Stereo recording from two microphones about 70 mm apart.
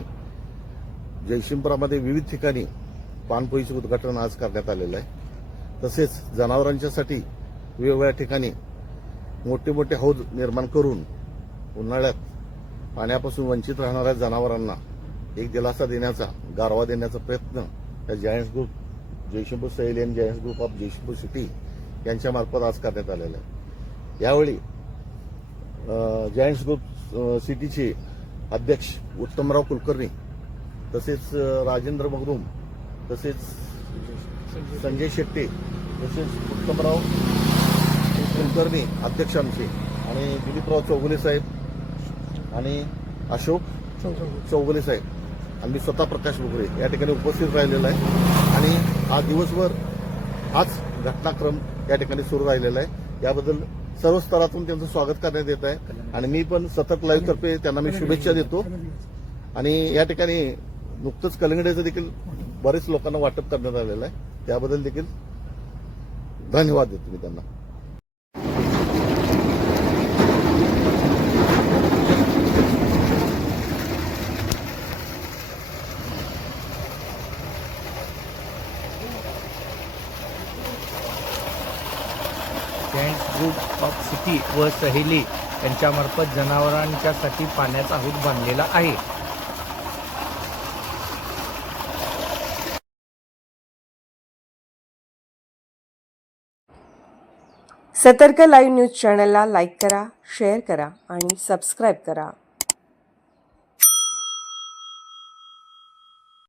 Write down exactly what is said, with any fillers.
जयसिंगपुरामध्ये विविध ठिकाणी पानपोईचे उद्घाटन आज करण्यात आलेलं आहे। तसेच जनावरांच्यासाठी वेगवेगळ्या ठिकाणी मोठे मोठे हौद निर्माण करून उन्हाळ्यात पाण्यापासून वंचित राहणाऱ्या जनावरांना एक दिलासा देण्याचा, गारवा देण्याचा प्रयत्न या giants group, Jaysingpur सहेलियन giants group of Jaysingpur city यांच्या मार्फत आज करण्यात आलेला आहे। यावेळी जायंट्स ग्रुप सिटीचे अध्यक्ष उत्तमराव कुलकर्णी, तसेच राजेंद्र मगरूम, तसेच संजय शेट्टे, तसेच उत्तमराव कुलकर्णी अध्यक्ष आमचे, आणि दिलीपराव चौगुले साहेब आणि अशोक चौगुले साहेब आणि स्वतः प्रकाश बुगरे या ठिकाणी उपस्थित राहिलेला आहे। आणि आज दिवसभर हाच घटनाक्रम या ठिकाणी सुरू राहिलेला आहे। याबद्दल सर्व स्तरातून त्यांचं स्वागत करण्यात येत आहे आणि मी पण सतत लाईव्ह तर्फे त्यांना मी शुभेच्छा देतो। आणि या ठिकाणी नुकतंच कलिंगड्याचं देखील बरेच लोकांना वाटप करण्यात आलेलं आहे, त्याबद्दल देखील धन्यवाद देतो मी त्यांना। जायंट्स ग्रुप ऑफ सिटी व सहेली यांच्यामार्फत जनावरांच्यासाठी पाण्याचा हौद बांधलेला आहे। सतर्क लाईव्ह न्यूज चॅनलला लाईक करा, शेअर करा आणि सबस्क्राईब करा।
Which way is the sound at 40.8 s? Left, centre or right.
Left.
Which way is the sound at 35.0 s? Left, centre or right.
Left.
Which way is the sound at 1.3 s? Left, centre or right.
Left.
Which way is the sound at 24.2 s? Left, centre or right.
Left.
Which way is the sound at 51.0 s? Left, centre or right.
Left.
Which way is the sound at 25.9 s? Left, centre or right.
Left.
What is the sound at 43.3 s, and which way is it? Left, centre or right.
A man's voice, left.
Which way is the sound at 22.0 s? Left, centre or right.
Left.